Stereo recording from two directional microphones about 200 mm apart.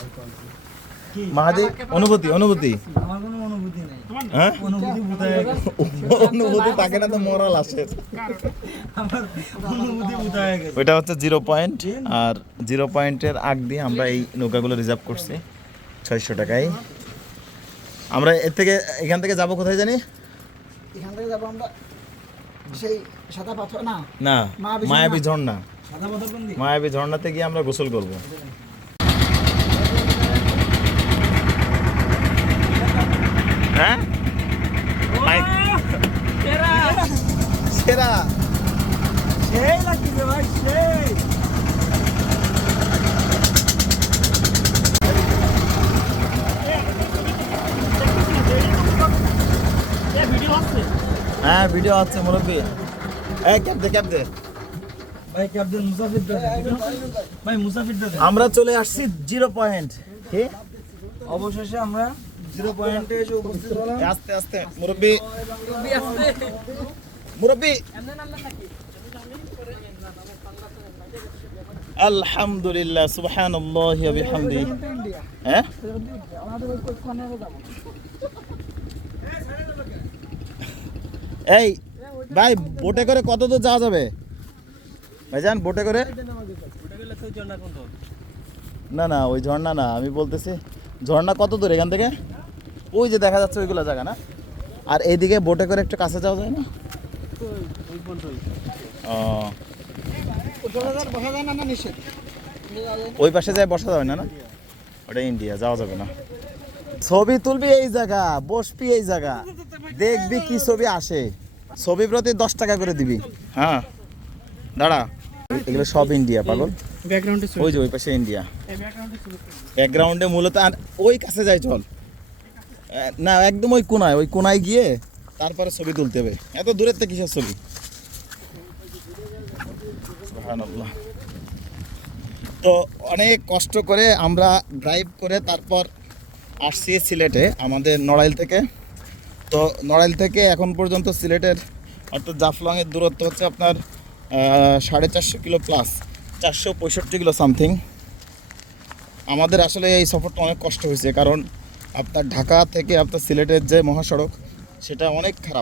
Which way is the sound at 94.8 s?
20° left (ahead or behind).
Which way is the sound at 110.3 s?
20° right (ahead or behind).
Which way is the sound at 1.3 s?
15° left (ahead or behind).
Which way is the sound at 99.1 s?
Centre (ahead or behind).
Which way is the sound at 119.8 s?
35° right (ahead or behind).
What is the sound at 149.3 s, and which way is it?
Speech, 45° right (ahead or behind).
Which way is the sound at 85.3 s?
15° right (ahead or behind).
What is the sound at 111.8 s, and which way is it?
Speech, centre (ahead or behind).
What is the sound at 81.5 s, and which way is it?
Speech, 35° right (ahead or behind).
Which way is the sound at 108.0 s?
15° right (ahead or behind).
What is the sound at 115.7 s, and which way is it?
Speech, 15° right (ahead or behind).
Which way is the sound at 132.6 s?
35° right (ahead or behind).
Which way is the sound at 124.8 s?
45° right (ahead or behind).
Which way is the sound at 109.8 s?
15° right (ahead or behind).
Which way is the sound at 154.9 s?
40° right (ahead or behind).